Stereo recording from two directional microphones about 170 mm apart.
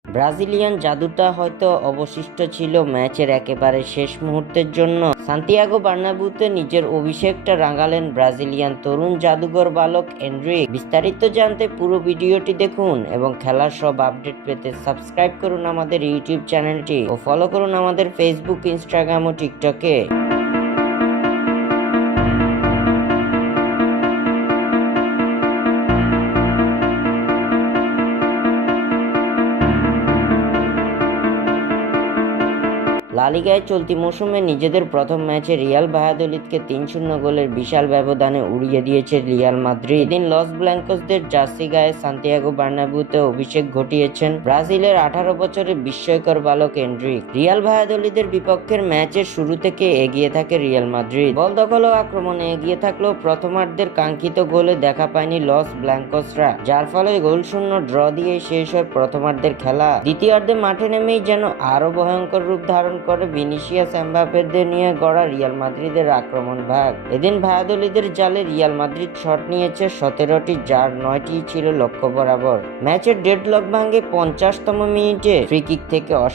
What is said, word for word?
Brazilian জাদুটা হয়তো অবশিষ্ট ছিল ম্যাচের একেবারে শেষ মুহূর্তের জন্য। সান্তিয়াগো বার্নাব্যুতে নিজের অভিষেকটা রাঙালেন ব্রাজিলিয়ান তরুণ জাদুঘর বালক এনরিক। বিস্তারিত জানতে পুরো ভিডিওটি দেখুন এবং খেলার সব আপডেট পেতে সাবস্ক্রাইব করুন আমাদের ইউটিউব চ্যানেলটি ও ফলো করুন আমাদের ফেসবুক, ইনস্টাগ্রাম ও টিকটকে। লা লিগায় চলতি মৌসুমে নিজেদের প্রথম ম্যাচে রিয়াল ভায়াদোলিদকে তিন শূন্য গোলের বিশাল ব্যবধানে উড়িয়ে দিয়েছে রিয়াল মাদ্রিদ। এদিন লস ব্ল্যাঙ্কোসদের জার্সি গায়ে সান্তিয়াগো বার্নাব্যুতে অভিষেক ঘটিয়েছেন ব্রাজিলের আঠারো বছরের বিস্ময়কর বালক এনরিক। রিয়াল ভায়াদোলিদের বিপক্ষের ম্যাচের শুরু থেকে এগিয়ে থাকে রিয়াল মাদ্রিদ। বল দখল ও আক্রমণে এগিয়ে থাকলেও প্রথমার্ধের কাঙ্ক্ষিত গোলে দেখা পায়নি লস ব্ল্যাঙ্কোসরা, যার ফলে গোল শূন্য ড্র দিয়ে শেষ হয় প্রথমার্ধের খেলা। দ্বিতীয়ার্ধে মাঠে নেমেই যেন আরো ভয়ঙ্কর রূপ ধারণ করে ভিনিসিয়াস এমবাপ্পেদের নিয়ে গড়া রিয়াল মাদ্রিদের আক্রমণ ভাগ। এদিন ভায়াদোলিদের জালে রিয়াল মাদ্রিদ শট নিয়েছে সতেরোটি, যার নয়টি ছিল লক্ষ্য বরাবর। ম্যাচের ডেডলক ভাঙে পঞ্চাশতম মিনিটে ফ্রি কিক থেকে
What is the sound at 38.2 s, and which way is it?
Speech, 45° right (ahead or behind).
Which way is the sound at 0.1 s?
45° right (ahead or behind).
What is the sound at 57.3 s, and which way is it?
Speech, 40° right (ahead or behind).